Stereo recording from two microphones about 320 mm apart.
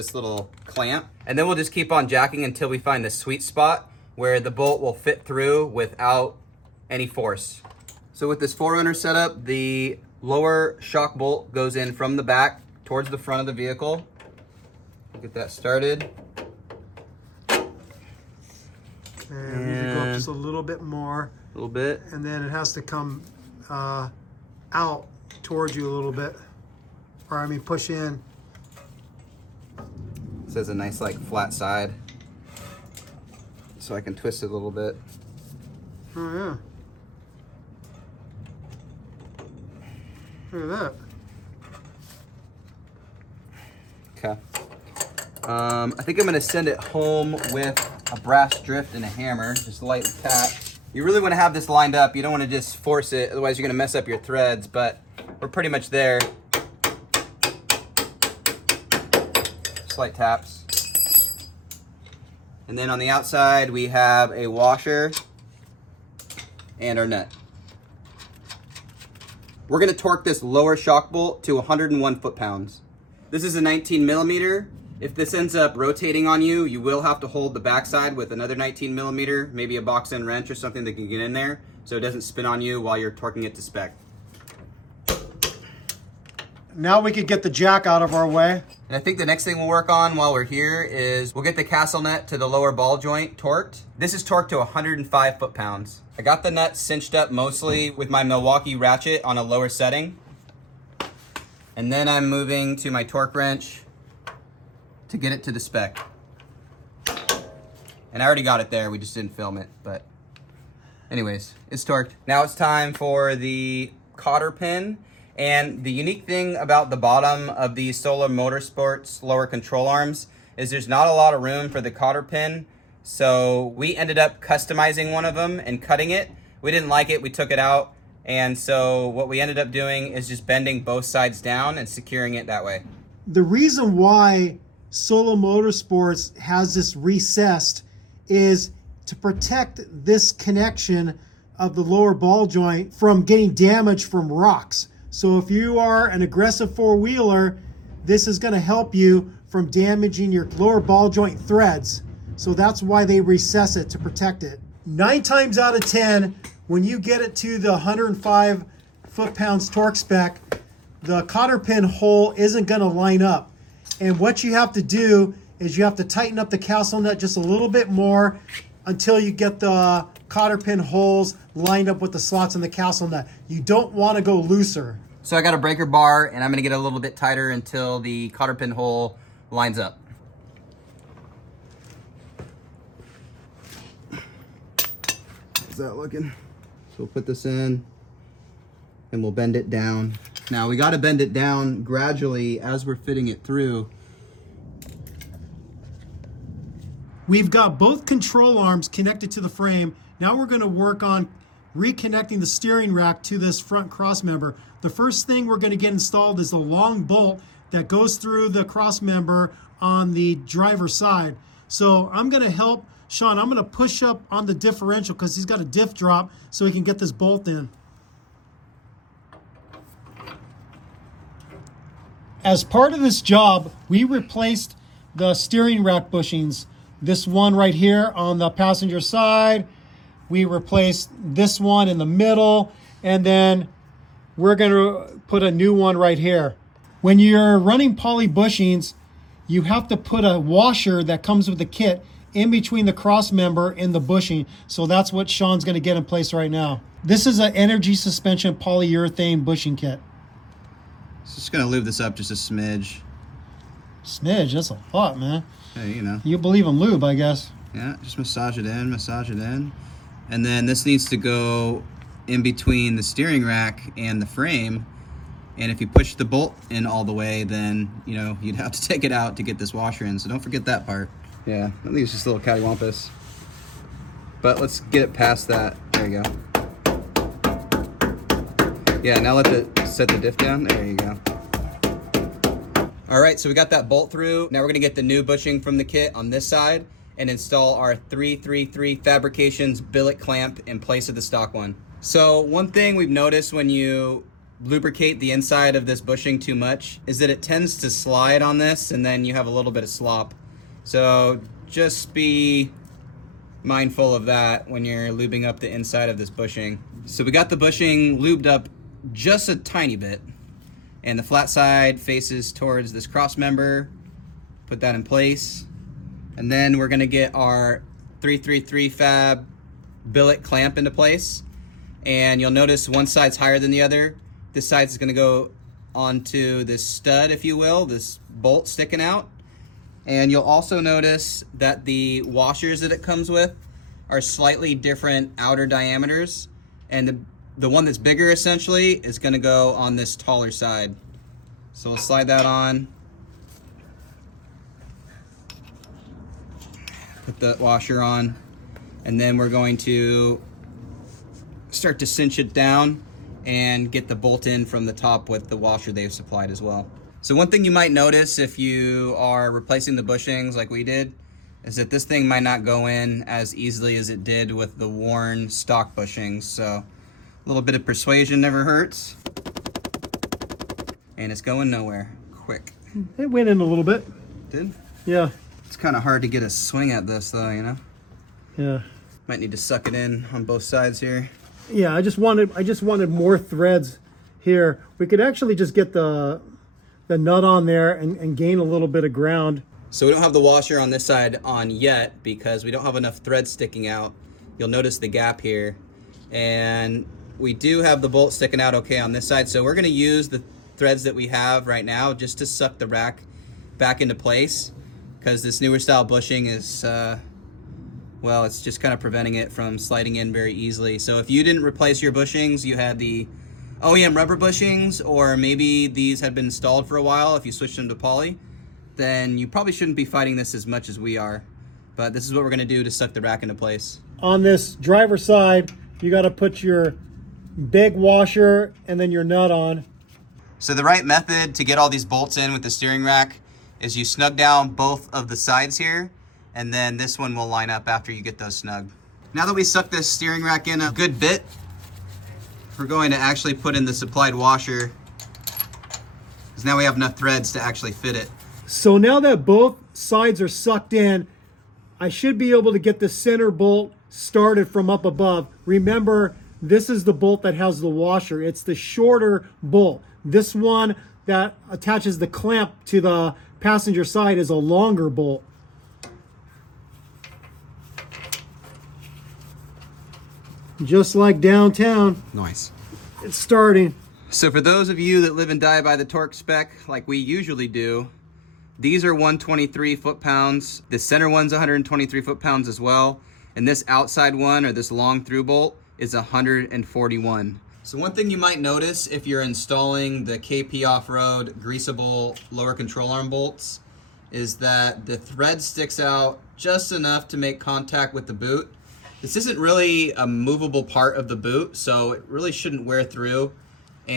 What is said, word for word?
this little clamp. And then we'll just keep on jacking until we find the sweet spot where the bolt will fit through without any force. So with this four runner setup, the lower shock bolt goes in from the back towards the front of the vehicle. Get that started. And we can go up just a little bit more. A little bit. And then it has to come uh, out towards you a little bit. Or I mean push in. This has a nice like flat side. So I can twist it a little bit. Oh yeah. Look at that. Okay. Um, I think I'm gonna send it home with a brass drift and a hammer, just lightly tap. You really wanna have this lined up. You don't wanna just force it, otherwise you're gonna mess up your threads, but we're pretty much there. Slight taps. And then on the outside, we have a washer and our nut. We're gonna torque this lower shock bolt to one hundred one foot-pounds. This is a nineteen millimeter. If this ends up rotating on you, you will have to hold the backside with another nineteen millimeter, maybe a box end wrench or something that can get in there so it doesn't spin on you while you're torquing it to spec. Now we could get the jack out of our way. And I think the next thing we'll work on while we're here is we'll get the castle nut to the lower ball joint torqued. This is torqued to one hundred five foot-pounds. I got the nut cinched up mostly with my Milwaukee ratchet on a lower setting. And then I'm moving to my torque wrench to get it to the spec. And I already got it there, we just didn't film it, but anyways, it's torqued. Now it's time for the cotter pin. And the unique thing about the bottom of the Solar Motorsports lower control arms is there's not a lot of room for the cotter pin. So we ended up customizing one of them and cutting it. We didn't like it, we took it out. And so what we ended up doing is just bending both sides down and securing it that way. The reason why Solar Motorsports has this recessed is to protect this connection of the lower ball joint from getting damaged from rocks. So if you are an aggressive four-wheeler, this is going to help you from damaging your lower ball joint threads. So that's why they recess it, to protect it. Nine times out of ten, when you get it to the one hundred five foot-pounds torque spec, the cotter pin hole isn't going to line up. And what you have to do is you have to tighten up the castle nut just a little bit more until you get the cotter pin holes lined up with the slots in the castle nut. You don't want to go looser. So I got a breaker bar and I'm going to get a little bit tighter until the cotter pin hole lines up. How's that looking? So we'll put this in and we'll bend it down. Now we got to bend it down gradually as we're fitting it through. We've got both control arms connected to the frame. Now we're going to work on reconnecting the steering rack to this front cross member. The first thing we're going to get installed is the long bolt that goes through the cross member on the driver's side. So I'm going to help Sean. I'm going to push up on the differential because he's got a diff drop so he can get this bolt in. As part of this job, we replaced the steering rack bushings. This one right here on the passenger side. We replaced this one in the middle, and then we're going to put a new one right here. When you're running poly bushings, you have to put a washer that comes with the kit in between the cross member and the bushing. So that's what Sean's going to get in place right now. This is an energy suspension polyurethane bushing kit. So just going to lube this up just a smidge. Smidge, that's a lot, man. Hey, you know. You believe in lube, I guess. Yeah, just massage it in, massage it in. And then this needs to go in between the steering rack and the frame. And if you push the bolt in all the way, then, you know, you'd have to take it out to get this washer in. So don't forget that part. Yeah, I think it's just a little cattywampus. But let's get it past that. There you go. Yeah, now let the set the diff down. There you go. All right, so we got that bolt through. Now we're gonna get the new bushing from the kit on this side and install our three three three Fabrications billet clamp in place of the stock one. So one thing we've noticed when you lubricate the inside of this bushing too much is that it tends to slide on this and then you have a little bit of slop. So just be mindful of that when you're lubing up the inside of this bushing. So we got the bushing lubed up just a tiny bit, and the flat side faces towards this cross member. Put that in place, and then we're gonna get our three three three Fab billet clamp into place. And you'll notice one side's higher than the other. This side is gonna go onto this stud, if you will, this bolt sticking out. And you'll also notice that the washers that it comes with are slightly different outer diameters. And the, the one that's bigger, essentially, is gonna go on this taller side. So we'll slide that on. Put the washer on. And then we're going to start to cinch it down and get the bolt in from the top with the washer they've supplied as well. So one thing you might notice if you are replacing the bushings like we did is that this thing might not go in as easily as it did with the worn stock bushings. So a little bit of persuasion never hurts. And it's going nowhere quick. It went in a little bit. Did? Yeah. It's kind of hard to get a swing at this though, you know? Yeah. Might need to suck it in on both sides here. Yeah, I just wanted I just wanted more threads here. We could actually just get the the nut on there and, and gain a little bit of ground. So we don't have the washer on this side on yet because we don't have enough thread sticking out. You'll notice the gap here. And we do have the bolt sticking out okay on this side. So we're gonna use the threads that we have right now just to suck the rack back into place, because this newer style bushing is, uh, well, it's just kind of preventing it from sliding in very easily. So if you didn't replace your bushings, you had the O E M rubber bushings, or maybe these had been installed for a while, if you switched them to poly, then you probably shouldn't be fighting this as much as we are. But this is what we're gonna do to suck the rack into place. On this driver side, you gotta put your big washer and then your nut on. So the right method to get all these bolts in with the steering rack is you snug down both of the sides here, and then this one will line up after you get those snug. Now that we sucked this steering rack in a good bit, we're going to actually put in the supplied washer, because now we have enough threads to actually fit it. So now that both sides are sucked in, I should be able to get the center bolt started from up above. Remember, this is the bolt that has the washer. It's the shorter bolt. This one that attaches the clamp to the passenger side is a longer bolt. Just like downtown. Nice. It's starting. So for those of you that live and die by the torque spec like we usually do, these are one twenty-three foot-pounds. The center one's one hundred twenty-three foot-pounds as well. And this outside one, or this long through bolt, is one hundred forty-one. So one thing you might notice if you're installing the K P Off-Road greasable lower control arm bolts is that the thread sticks out just enough to make contact with the boot. This isn't really a movable part of the boot, so it really shouldn't wear through.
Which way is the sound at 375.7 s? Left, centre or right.
Left.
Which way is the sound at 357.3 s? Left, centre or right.
Left.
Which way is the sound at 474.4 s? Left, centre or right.
Left.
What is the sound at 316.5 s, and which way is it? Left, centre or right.
Speech, left.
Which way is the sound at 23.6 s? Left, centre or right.
Centre.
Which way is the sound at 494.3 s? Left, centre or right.
Left.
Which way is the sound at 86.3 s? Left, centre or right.
Centre.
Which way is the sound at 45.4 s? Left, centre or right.
Centre.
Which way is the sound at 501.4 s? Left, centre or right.
Left.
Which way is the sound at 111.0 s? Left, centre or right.
Centre.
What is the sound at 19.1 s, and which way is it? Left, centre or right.
Mechanisms, centre.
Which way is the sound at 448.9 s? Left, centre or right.
Centre.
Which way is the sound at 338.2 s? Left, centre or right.
Left.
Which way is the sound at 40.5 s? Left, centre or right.
Centre.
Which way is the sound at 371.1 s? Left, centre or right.
Left.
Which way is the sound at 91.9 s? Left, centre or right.
Centre.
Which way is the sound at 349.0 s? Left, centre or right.
Left.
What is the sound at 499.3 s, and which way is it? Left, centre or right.
Speech, left.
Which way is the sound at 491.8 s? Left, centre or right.
Left.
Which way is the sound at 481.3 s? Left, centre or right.
Left.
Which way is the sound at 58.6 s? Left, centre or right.
Centre.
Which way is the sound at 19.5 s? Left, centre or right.
Centre.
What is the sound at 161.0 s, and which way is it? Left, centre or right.
Speech, centre.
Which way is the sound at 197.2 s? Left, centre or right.
Centre.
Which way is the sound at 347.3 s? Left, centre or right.
Left.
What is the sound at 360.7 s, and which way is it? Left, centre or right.
Speech, left.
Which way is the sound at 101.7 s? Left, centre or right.
Centre.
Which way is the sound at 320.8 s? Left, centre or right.
Left.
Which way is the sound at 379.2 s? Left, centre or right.
Left.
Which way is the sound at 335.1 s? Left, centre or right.
Left.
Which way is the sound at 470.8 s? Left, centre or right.
Centre.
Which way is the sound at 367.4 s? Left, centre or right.
Left.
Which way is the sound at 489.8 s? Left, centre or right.
Left.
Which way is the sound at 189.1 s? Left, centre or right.
Centre.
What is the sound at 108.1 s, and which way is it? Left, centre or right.
Speech, centre.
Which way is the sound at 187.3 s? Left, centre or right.
Centre.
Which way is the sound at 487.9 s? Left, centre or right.
Left.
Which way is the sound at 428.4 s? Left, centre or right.
Centre.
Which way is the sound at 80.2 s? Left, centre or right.
Centre.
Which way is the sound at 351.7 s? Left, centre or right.
Left.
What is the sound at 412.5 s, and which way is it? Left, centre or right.
Speech, left.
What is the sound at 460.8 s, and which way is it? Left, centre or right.
Speech, centre.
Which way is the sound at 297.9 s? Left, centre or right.
Left.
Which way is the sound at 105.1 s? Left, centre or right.
Centre.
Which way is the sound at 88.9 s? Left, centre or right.
Centre.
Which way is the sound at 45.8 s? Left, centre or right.
Centre.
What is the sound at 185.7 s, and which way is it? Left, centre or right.
Speech, centre.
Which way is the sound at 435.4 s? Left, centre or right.
Centre.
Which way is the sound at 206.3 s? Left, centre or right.
Centre.